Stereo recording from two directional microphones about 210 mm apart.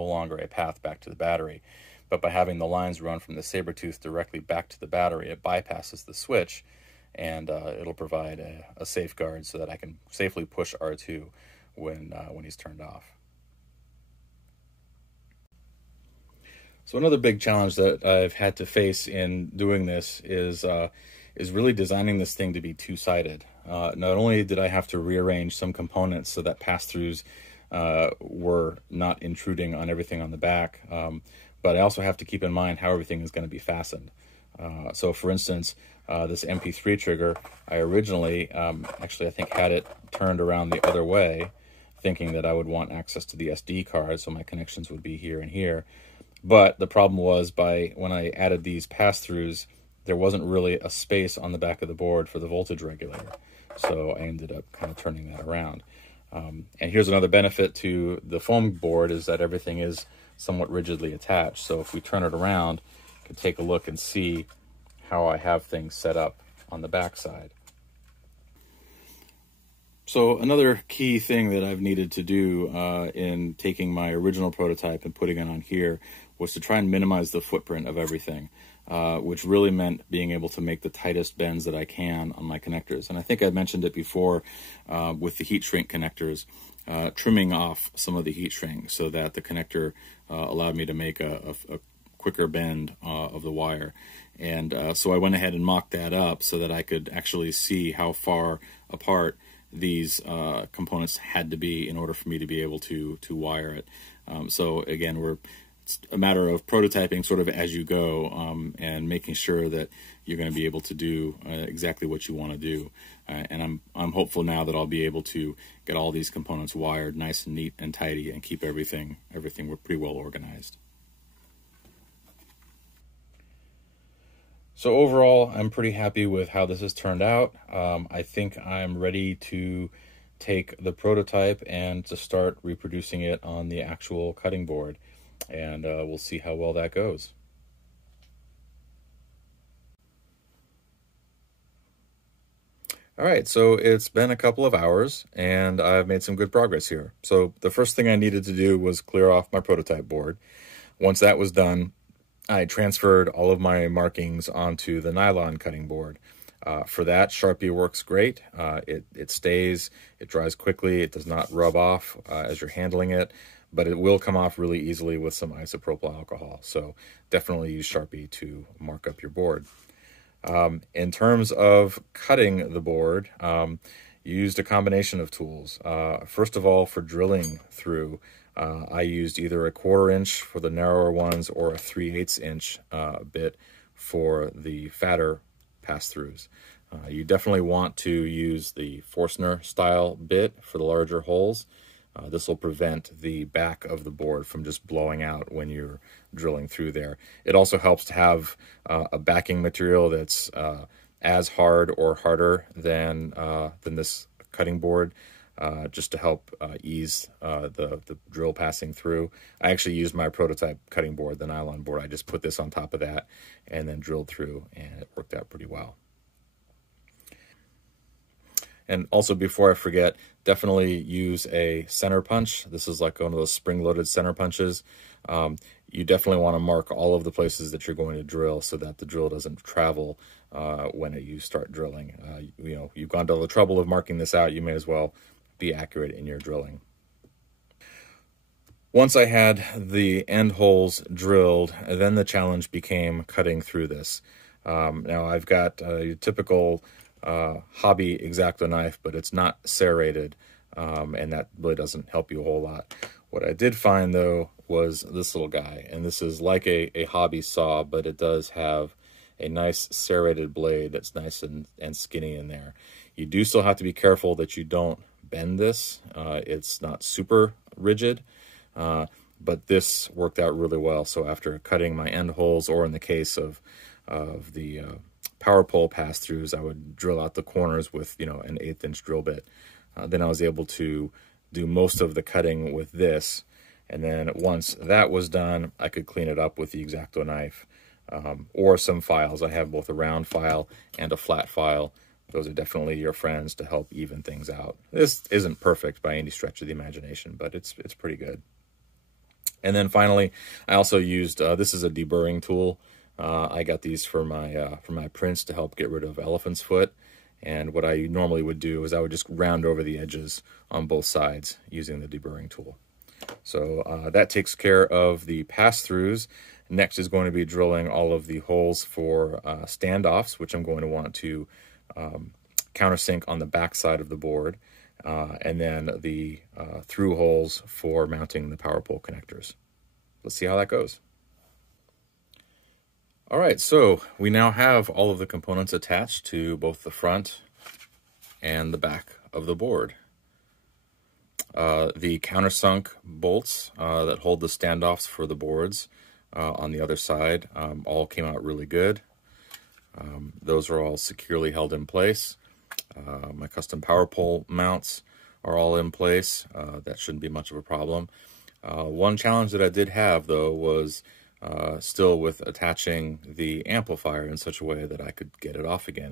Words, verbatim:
no longer a path back to the battery. But by having the lines run from the Sabertooth directly back to the battery, it bypasses the switch, and uh, it'll provide a, a safeguard so that I can safely push R two when, uh, when he's turned off. So another big challenge that I've had to face in doing this is uh, is really designing this thing to be two-sided. Uh, not only did I have to rearrange some components so that pass-throughs uh, were not intruding on everything on the back, um, but I also have to keep in mind how everything is going to be fastened. Uh, so for instance, uh, this M P three trigger, I originally, um, actually I think had it turned around the other way, thinking that I would want access to the S D card, so my connections would be here and here. But the problem was, by when I added these pass-throughs, there wasn't really a space on the back of the board for the voltage regulator. So I ended up kind of turning that around. Um, and here's another benefit to the foam board, is that everything is somewhat rigidly attached. So if we turn it around, you can take a look and see how I have things set up on the back side. So another key thing that I've needed to do uh, in taking my original prototype and putting it on here was to try and minimize the footprint of everything, uh, which really meant being able to make the tightest bends that I can on my connectors. And I think I mentioned it before uh, with the heat shrink connectors, uh, trimming off some of the heat shrink so that the connector uh, allowed me to make a, a, a quicker bend uh, of the wire. And uh, so I went ahead and mocked that up so that I could actually see how far apart these uh, components had to be in order for me to be able to to wire it. Um, so again, we're it's a matter of prototyping sort of as you go, um, and making sure that you're going to be able to do uh, exactly what you want to do. Uh, and I'm I'm hopeful now that I'll be able to get all these components wired nice and neat and tidy, and keep everything everything pretty well organized. So overall, I'm pretty happy with how this has turned out. Um, I think I'm ready to take the prototype and to start reproducing it on the actual cutting board. And uh, we'll see how well that goes. All right, so it's been a couple of hours and I've made some good progress here. So the first thing I needed to do was clear off my prototype board. Once that was done, I transferred all of my markings onto the nylon cutting board. Uh, for that, Sharpie works great. Uh, it, it stays, it dries quickly, it does not rub off uh, as you're handling it, but it will come off really easily with some isopropyl alcohol. So definitely use Sharpie to mark up your board. Um, in terms of cutting the board, um, used a combination of tools. Uh, first of all, for drilling through, Uh, I used either a quarter inch for the narrower ones or a three eighths inch uh, bit for the fatter pass-throughs. Uh, you definitely want to use the Forstner style bit for the larger holes. Uh, this will prevent the back of the board from just blowing out when you're drilling through there. It also helps to have uh, a backing material that's uh, as hard or harder than uh, than this cutting board, uh, just to help uh, ease uh, the, the drill passing through. I actually used my prototype cutting board, the nylon board. I just put this on top of that and then drilled through, and it worked out pretty well. And also, before I forget, definitely use a center punch. This is like one of those spring-loaded center punches. Um, you definitely want to mark all of the places that you're going to drill so that the drill doesn't travel uh, when you start drilling. Uh, you know, you've gone to the trouble of marking this out, you may as well be accurate in your drilling. Once I had the end holes drilled, then the challenge became cutting through this. Um, now I've got a typical Uh, hobby X-Acto knife, but it's not serrated, um, and that really doesn't help you a whole lot. What I did find, though, was this little guy, and this is like a, a hobby saw, but it does have a nice serrated blade that's nice and, and skinny in there. You do still have to be careful that you don't bend this. Uh, it's not super rigid, uh, but this worked out really well. So after cutting my end holes, or in the case of, of the uh, power pole pass-throughs, I would drill out the corners with, you know, an eighth inch drill bit. Uh, then I was able to do most of the cutting with this, and then once that was done, I could clean it up with the X-Acto knife, um, or some files. I have both a round file and a flat file. Those are definitely your friends to help even things out. This isn't perfect by any stretch of the imagination, but it's it's pretty good. And then finally, I also used uh, this is a deburring tool. Uh, I got these for my uh, for my prints to help get rid of elephant's foot, and what I normally would do is I would just round over the edges on both sides using the deburring tool. So uh, that takes care of the pass-throughs. Next is going to be drilling all of the holes for uh, standoffs, which I'm going to want to um, countersink on the back side of the board, uh, and then the uh, through holes for mounting the power pole connectors. Let's see how that goes. All right, so we now have all of the components attached to both the front and the back of the board. Uh, the countersunk bolts uh, that hold the standoffs for the boards uh, on the other side um, all came out really good. Um, those are all securely held in place. Uh, my custom power pole mounts are all in place. Uh, that shouldn't be much of a problem. Uh, one challenge that I did have, though, was Uh, still with attaching the amplifier in such a way that I could get it off again.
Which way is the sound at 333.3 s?
40° right (ahead or behind).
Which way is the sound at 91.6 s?
40° left (ahead or behind).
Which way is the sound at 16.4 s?
40° left (ahead or behind).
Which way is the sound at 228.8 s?
35° right (ahead or behind).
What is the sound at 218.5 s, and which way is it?
Speech, 45° right (ahead or behind).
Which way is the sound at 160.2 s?
50° right (ahead or behind).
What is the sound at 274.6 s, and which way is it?
Speech, 45° right (ahead or behind).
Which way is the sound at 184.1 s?
45° right (ahead or behind).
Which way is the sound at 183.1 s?
45° right (ahead or behind).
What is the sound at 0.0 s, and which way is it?
Speech, centre (ahead or behind).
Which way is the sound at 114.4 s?
40° left (ahead or behind).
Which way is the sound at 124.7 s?
35° left (ahead or behind).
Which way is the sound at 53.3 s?
10° right (ahead or behind).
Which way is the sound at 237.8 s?
45° right (ahead or behind).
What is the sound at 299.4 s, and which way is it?
Speech, 45° right (ahead or behind).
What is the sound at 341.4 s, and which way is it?
Speech, 45° right (ahead or behind).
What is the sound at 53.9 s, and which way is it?
Speech, 35° left (ahead or behind).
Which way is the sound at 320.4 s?
45° right (ahead or behind).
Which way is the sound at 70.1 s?
35° left (ahead or behind).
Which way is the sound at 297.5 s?
45° right (ahead or behind).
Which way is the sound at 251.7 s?
40° right (ahead or behind).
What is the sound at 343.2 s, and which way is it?
Speech, 40° right (ahead or behind).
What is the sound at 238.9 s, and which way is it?
Speech, 40° right (ahead or behind).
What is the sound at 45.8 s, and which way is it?
Speech, 35° left (ahead or behind).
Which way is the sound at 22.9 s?
35° left (ahead or behind).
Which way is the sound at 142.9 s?
40° right (ahead or behind).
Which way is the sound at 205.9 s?
40° right (ahead or behind).